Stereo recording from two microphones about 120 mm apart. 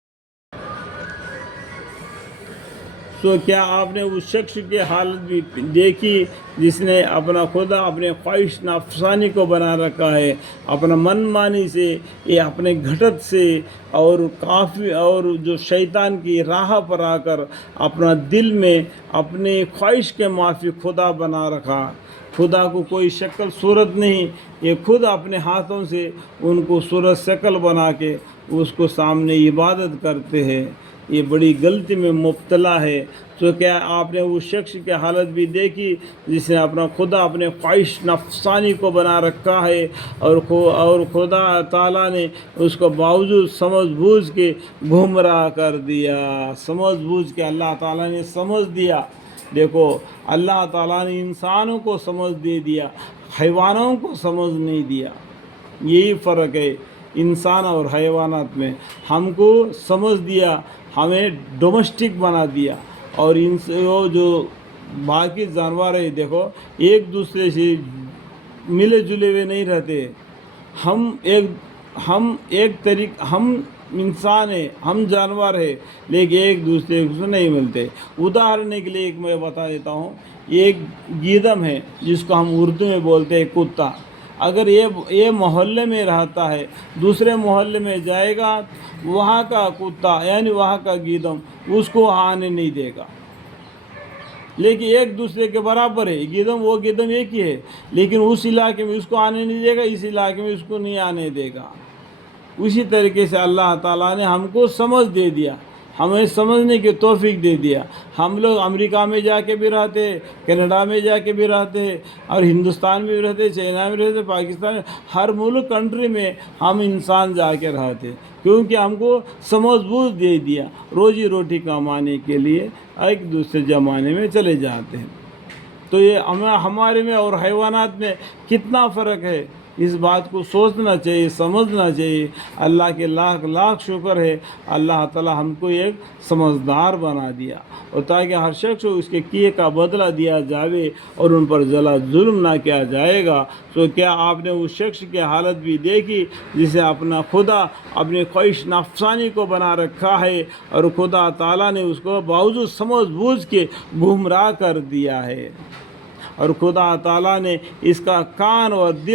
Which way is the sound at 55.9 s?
75° right (ahead or behind).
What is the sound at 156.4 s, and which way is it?
A man's voice, 60° right (ahead or behind).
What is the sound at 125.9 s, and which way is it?
A man's voice, 75° right (ahead or behind).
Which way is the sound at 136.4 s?
75° right (ahead or behind).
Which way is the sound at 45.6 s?
65° right (ahead or behind).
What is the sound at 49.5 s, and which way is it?
Speech, 90° right.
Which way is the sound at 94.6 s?
60° right (ahead or behind).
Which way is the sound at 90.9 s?
60° right (ahead or behind).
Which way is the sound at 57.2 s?
65° right (ahead or behind).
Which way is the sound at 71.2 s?
75° right (ahead or behind).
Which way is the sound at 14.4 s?
70° right (ahead or behind).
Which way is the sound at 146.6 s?
65° right (ahead or behind).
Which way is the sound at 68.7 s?
65° right (ahead or behind).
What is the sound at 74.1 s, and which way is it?
A man's voice, 70° right (ahead or behind).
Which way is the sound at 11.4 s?
65° right (ahead or behind).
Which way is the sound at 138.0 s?
65° right (ahead or behind).